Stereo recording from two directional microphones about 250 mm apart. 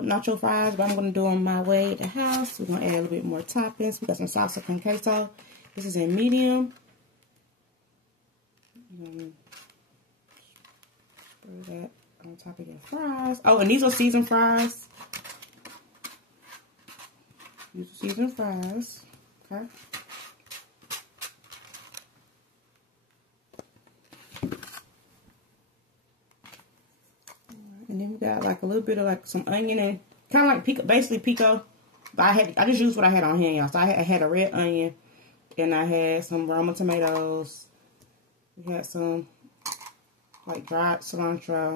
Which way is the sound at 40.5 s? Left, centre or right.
Right.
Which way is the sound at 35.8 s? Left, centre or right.
Right.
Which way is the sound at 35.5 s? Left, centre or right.
Right.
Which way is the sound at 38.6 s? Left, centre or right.
Right.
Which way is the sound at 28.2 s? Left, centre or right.
Right.